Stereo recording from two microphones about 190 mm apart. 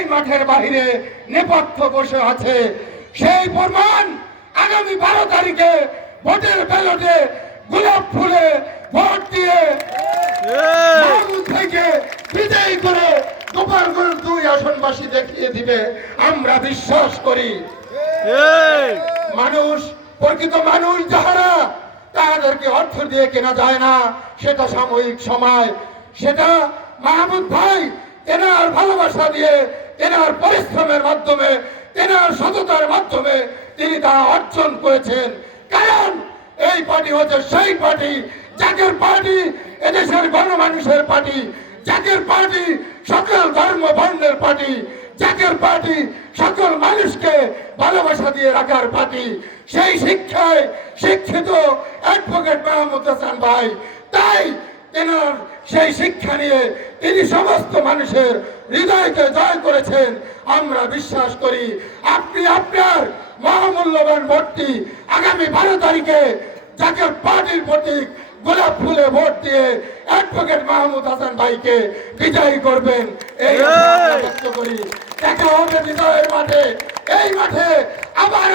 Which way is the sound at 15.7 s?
65° right (ahead or behind).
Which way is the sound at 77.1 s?
30° right (ahead or behind).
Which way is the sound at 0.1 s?
30° right (ahead or behind).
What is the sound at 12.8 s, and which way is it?
A man's voice, 35° right (ahead or behind).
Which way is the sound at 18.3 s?
5° right (ahead or behind).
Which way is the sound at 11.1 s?
50° right (ahead or behind).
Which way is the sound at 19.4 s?
30° right (ahead or behind).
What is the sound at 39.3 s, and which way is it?
Speech, 30° right (ahead or behind).